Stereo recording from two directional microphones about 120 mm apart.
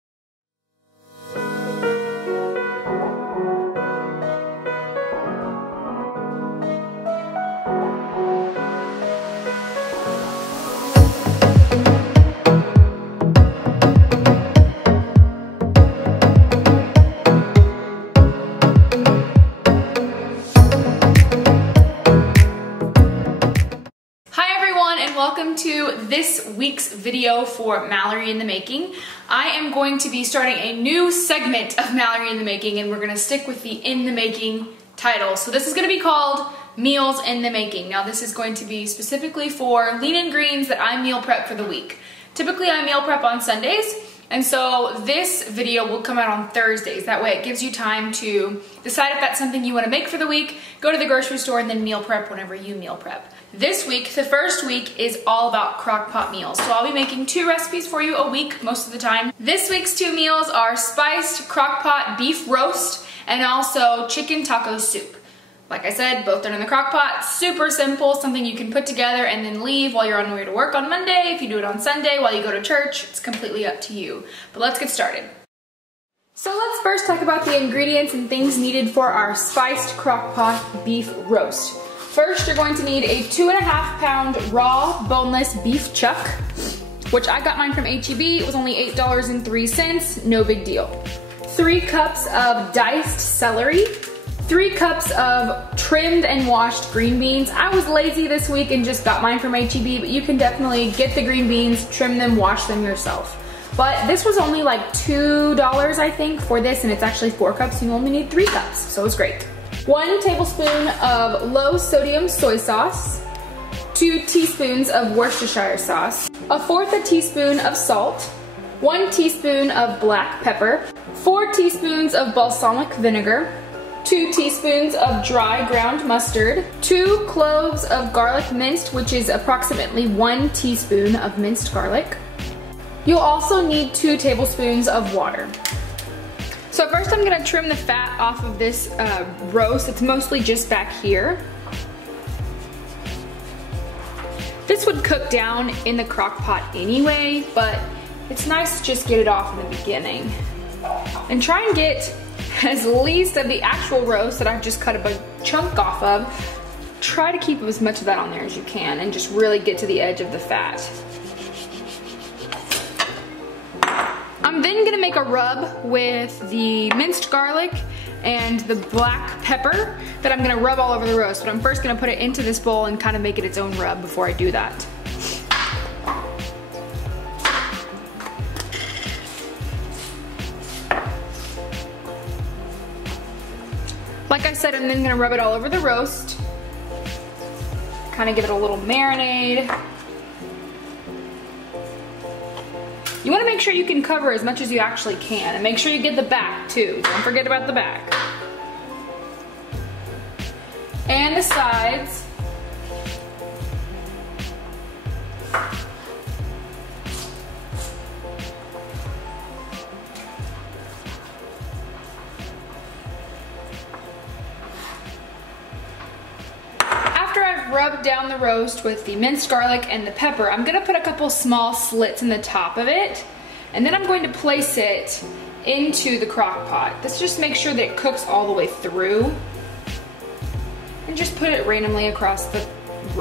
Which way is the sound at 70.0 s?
Centre (ahead or behind).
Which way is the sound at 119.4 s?
15° left (ahead or behind).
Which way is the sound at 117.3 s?
20° left (ahead or behind).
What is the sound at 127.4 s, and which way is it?
A woman's voice, 15° left (ahead or behind).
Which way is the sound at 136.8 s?
25° left (ahead or behind).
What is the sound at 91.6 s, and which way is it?
A woman's voice, 15° left (ahead or behind).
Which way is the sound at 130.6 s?
15° left (ahead or behind).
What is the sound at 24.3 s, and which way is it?
A woman's voice, centre (ahead or behind).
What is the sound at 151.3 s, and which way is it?
A woman's voice, 25° left (ahead or behind).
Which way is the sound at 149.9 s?
15° left (ahead or behind).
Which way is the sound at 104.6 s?
15° left (ahead or behind).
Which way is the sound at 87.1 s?
35° left (ahead or behind).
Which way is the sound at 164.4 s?
30° left (ahead or behind).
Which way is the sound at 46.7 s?
Centre (ahead or behind).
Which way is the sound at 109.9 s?
30° left (ahead or behind).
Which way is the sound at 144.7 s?
25° left (ahead or behind).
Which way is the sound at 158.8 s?
20° left (ahead or behind).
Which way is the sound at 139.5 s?
25° left (ahead or behind).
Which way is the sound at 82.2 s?
35° left (ahead or behind).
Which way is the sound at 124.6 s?
25° left (ahead or behind).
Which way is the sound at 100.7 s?
15° left (ahead or behind).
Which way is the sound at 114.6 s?
15° left (ahead or behind).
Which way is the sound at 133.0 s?
10° left (ahead or behind).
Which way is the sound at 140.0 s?
25° left (ahead or behind).